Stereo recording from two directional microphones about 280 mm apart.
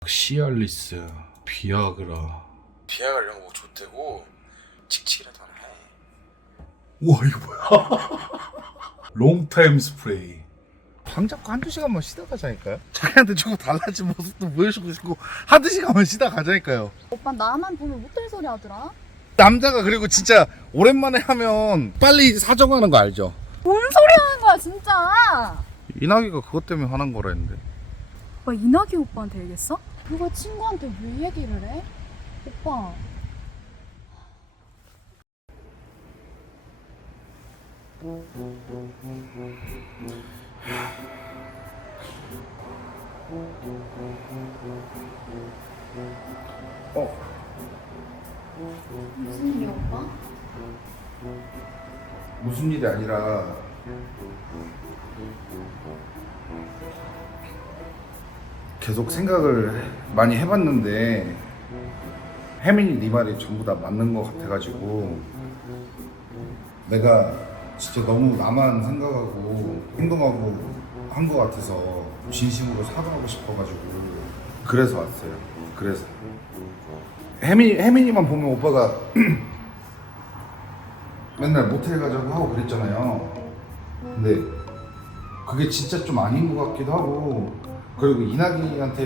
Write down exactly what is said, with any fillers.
시알리스, 비아그라. 비아그라 이런 거 좋대고 칙칙이라도 하나 해. 우와 이거 뭐야? 롱타임 스프레이. 방 잡고 한두 시간만 쉬다 가자니까요? 자기한테 저거 달라진 모습도 보여주고 싶고 한두 시간만 쉬다 가자니까요. 오빠 나만 보면 못될 소리 하더라. 남자가 그리고 진짜 오랜만에 하면 빨리 사정하는 거 알죠? 뭔 소리 하는 거야 진짜. 이나기가 그것 때문에 화난 거라 했는데. 오빠 이나기 오빠한테 얘기했어? 누가 친구한테 왜 얘기를 해? 오빠 어 무슨 일이야 오빠? 무슨 일이 아니라 계속 생각을 많이 해봤는데 혜민이 네 말이 전부 다 맞는 것 같아가지고 내가 진짜 너무 나만 생각하고 행동하고 한 것 같아서 진심으로 사과하고 싶어가지고 그래서 왔어요. 그래서 혜민이, 혜민이만 보면 오빠가 맨날 모텔 가자고 하고 그랬잖아요. 근데 그게 진짜 좀 아닌 것 같기도 하고 그리고 이나기한테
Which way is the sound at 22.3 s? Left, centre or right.
Right.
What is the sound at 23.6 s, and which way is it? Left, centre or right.
Speech, centre.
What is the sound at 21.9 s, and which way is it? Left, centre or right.
Speech, right.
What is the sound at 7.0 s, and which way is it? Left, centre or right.
Speech, centre.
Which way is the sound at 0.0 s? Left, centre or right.
Right.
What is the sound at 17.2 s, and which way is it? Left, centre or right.
Speech, centre.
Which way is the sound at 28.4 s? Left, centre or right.
Centre.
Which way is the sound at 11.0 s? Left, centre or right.
Centre.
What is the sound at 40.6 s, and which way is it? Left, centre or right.
Speech, centre.